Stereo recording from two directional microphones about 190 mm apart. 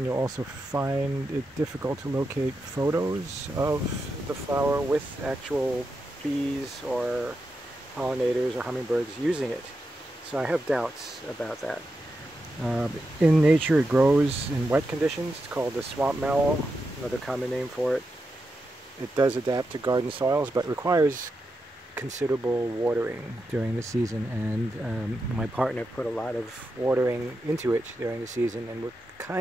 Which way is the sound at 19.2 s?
20° right (ahead or behind).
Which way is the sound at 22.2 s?
15° right (ahead or behind).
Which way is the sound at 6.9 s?
5° right (ahead or behind).